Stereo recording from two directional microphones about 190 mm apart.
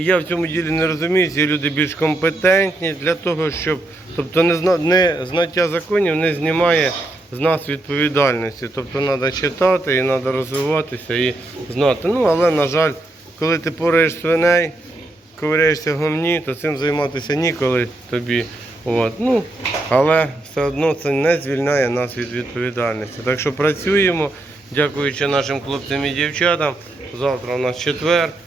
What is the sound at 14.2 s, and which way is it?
A man's voice, 10° left (ahead or behind).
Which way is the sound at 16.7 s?
20° left (ahead or behind).